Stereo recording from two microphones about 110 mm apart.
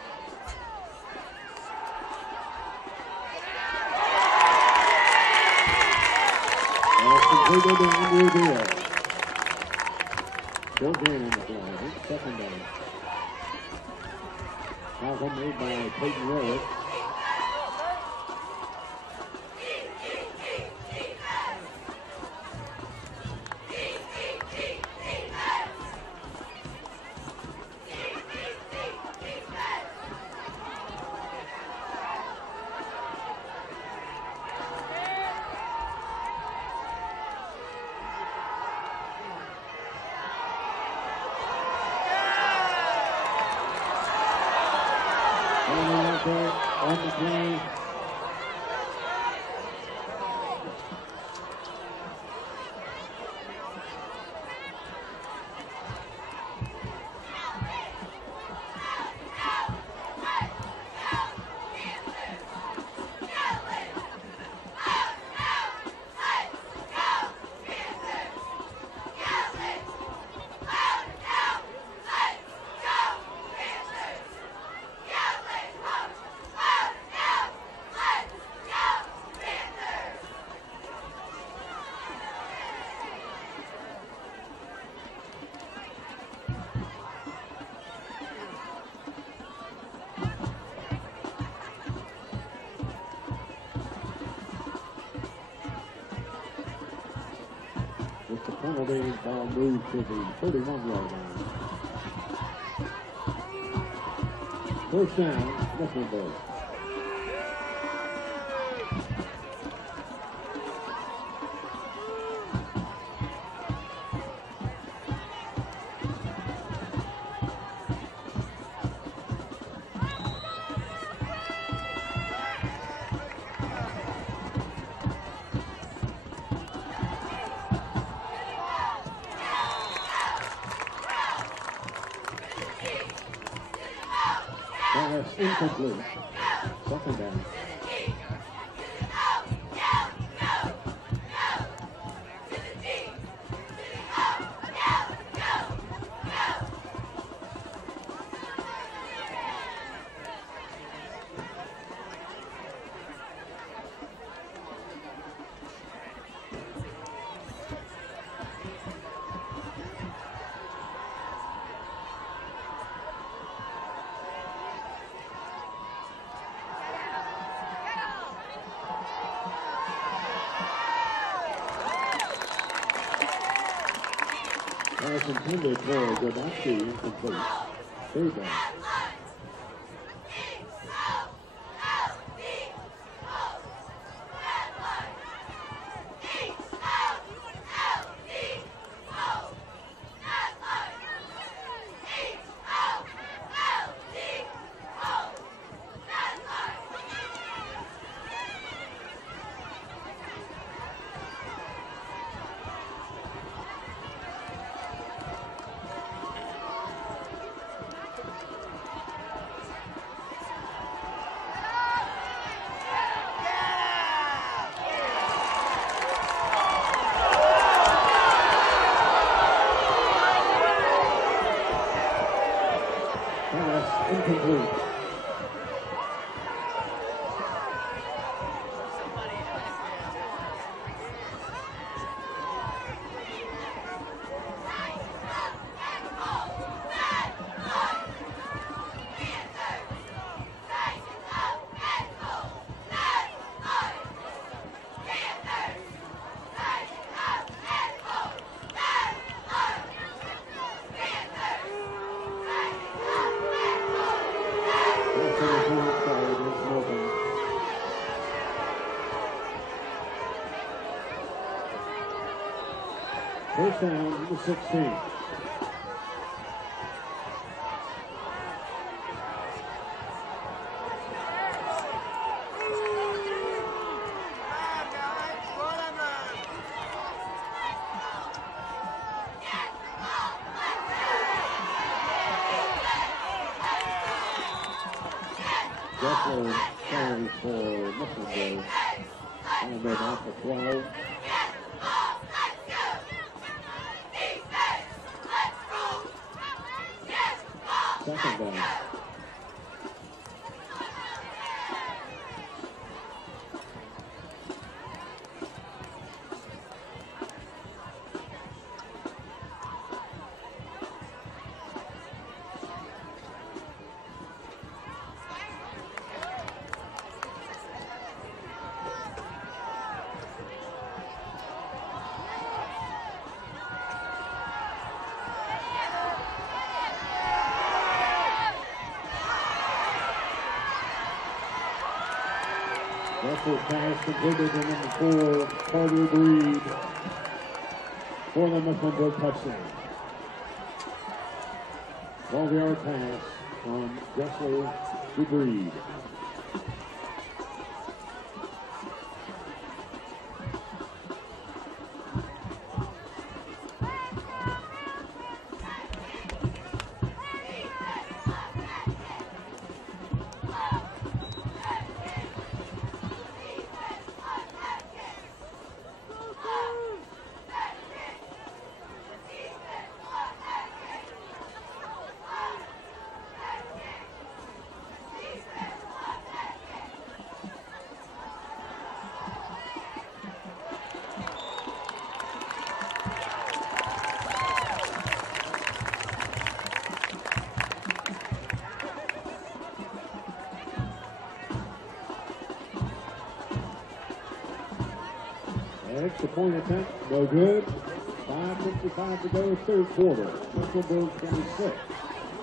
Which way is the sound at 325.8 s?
30° left (ahead or behind).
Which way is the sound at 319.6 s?
30° right (ahead or behind).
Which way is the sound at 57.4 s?
Centre (ahead or behind).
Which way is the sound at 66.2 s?
Centre (ahead or behind).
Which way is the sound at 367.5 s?
Centre (ahead or behind).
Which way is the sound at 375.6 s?
Centre (ahead or behind).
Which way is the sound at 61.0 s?
Centre (ahead or behind).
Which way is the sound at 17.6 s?
35° left (ahead or behind).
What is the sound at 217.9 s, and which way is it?
Crowd, centre (ahead or behind).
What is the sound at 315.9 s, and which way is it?
Run, 30° left (ahead or behind).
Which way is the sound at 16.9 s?
Centre (ahead or behind).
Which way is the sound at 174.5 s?
25° left (ahead or behind).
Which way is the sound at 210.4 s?
35° left (ahead or behind).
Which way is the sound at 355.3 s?
Centre (ahead or behind).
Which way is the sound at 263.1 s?
30° left (ahead or behind).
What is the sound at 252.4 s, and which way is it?
Music, centre (ahead or behind).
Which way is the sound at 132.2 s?
10° left (ahead or behind).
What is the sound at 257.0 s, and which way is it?
Music, centre (ahead or behind).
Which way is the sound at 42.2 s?
20° left (ahead or behind).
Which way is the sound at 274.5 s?
Centre (ahead or behind).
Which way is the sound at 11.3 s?
30° left (ahead or behind).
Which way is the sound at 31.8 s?
Centre (ahead or behind).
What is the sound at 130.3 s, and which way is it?
Music, 30° left (ahead or behind).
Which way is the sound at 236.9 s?
Centre (ahead or behind).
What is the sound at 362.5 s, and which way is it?
Music, 40° left (ahead or behind).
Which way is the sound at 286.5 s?
Centre (ahead or behind).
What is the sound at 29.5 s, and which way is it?
Battle cry, centre (ahead or behind).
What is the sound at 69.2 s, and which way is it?
Music, centre (ahead or behind).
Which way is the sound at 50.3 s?
30° right (ahead or behind).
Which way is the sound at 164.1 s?
30° left (ahead or behind).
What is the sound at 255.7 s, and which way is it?
Music, 30° left (ahead or behind).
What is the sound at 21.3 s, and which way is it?
Battle cry, centre (ahead or behind).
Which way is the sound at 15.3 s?
Centre (ahead or behind).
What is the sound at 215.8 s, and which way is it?
Crowd, 30° left (ahead or behind).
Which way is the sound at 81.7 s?
Centre (ahead or behind).